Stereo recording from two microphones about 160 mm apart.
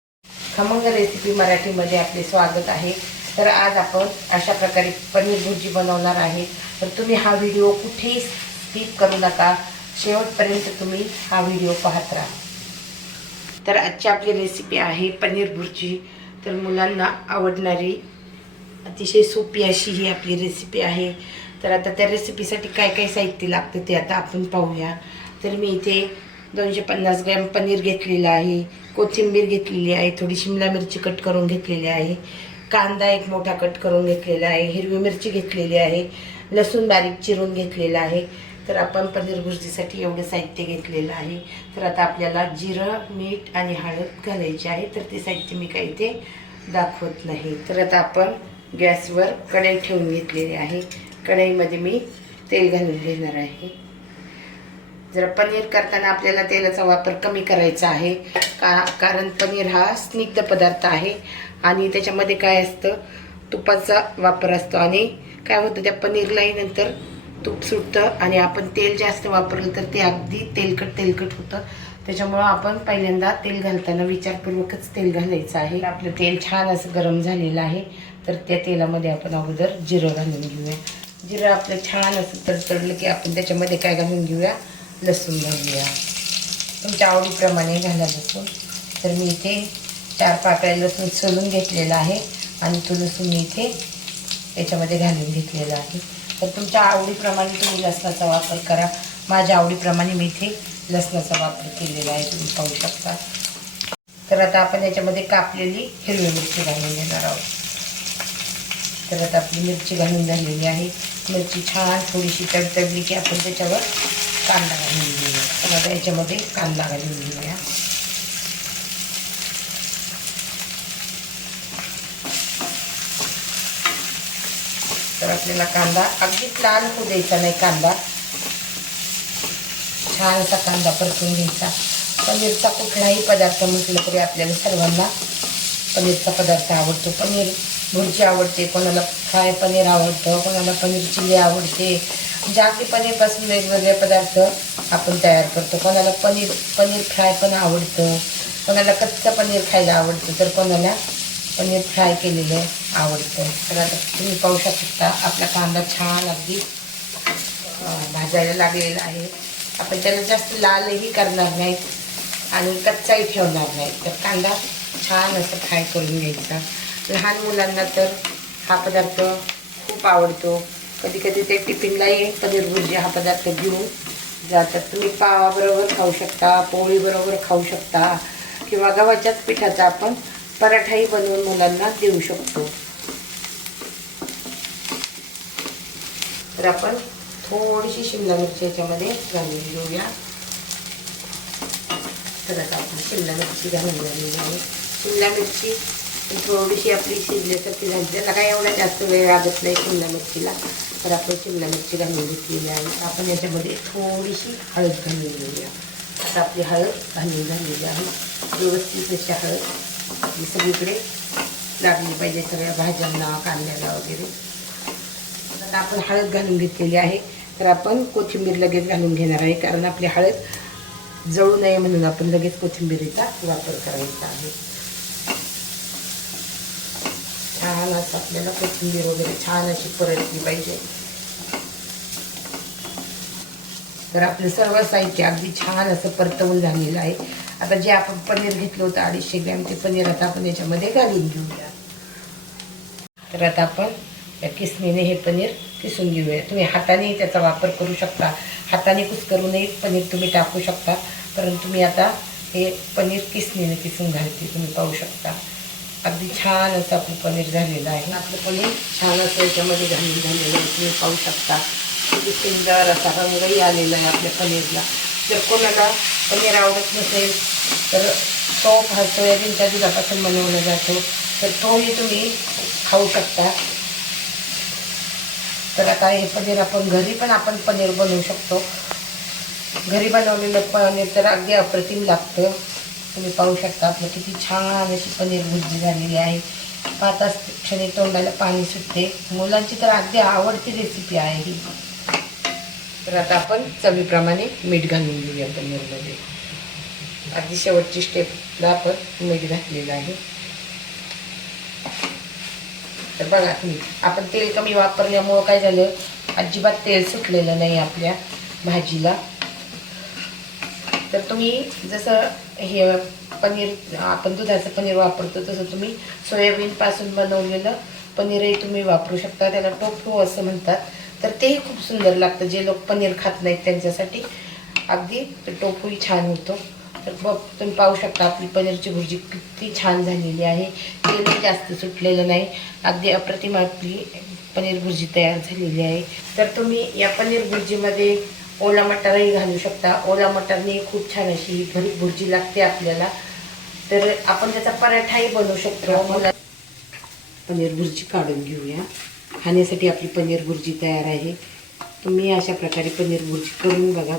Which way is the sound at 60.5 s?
75° right (ahead or behind).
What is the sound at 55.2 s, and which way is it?
A woman's voice, 90° right.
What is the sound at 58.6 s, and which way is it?
Speech, 65° right (ahead or behind).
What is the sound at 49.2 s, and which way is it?
A woman's voice, 90° right.